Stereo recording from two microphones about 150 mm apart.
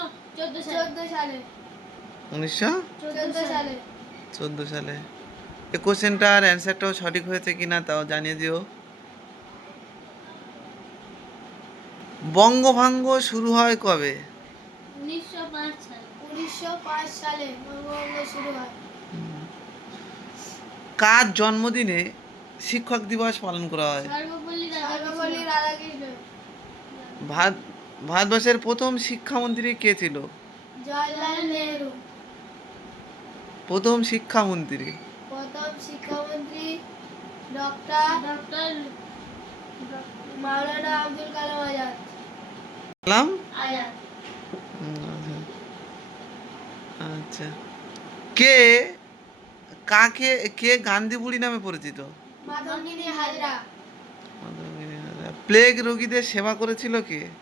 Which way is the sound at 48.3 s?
25° left (ahead or behind).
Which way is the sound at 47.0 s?
20° left (ahead or behind).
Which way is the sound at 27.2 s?
25° left (ahead or behind).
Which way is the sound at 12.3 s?
20° left (ahead or behind).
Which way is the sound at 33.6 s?
35° left (ahead or behind).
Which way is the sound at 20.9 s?
25° left (ahead or behind).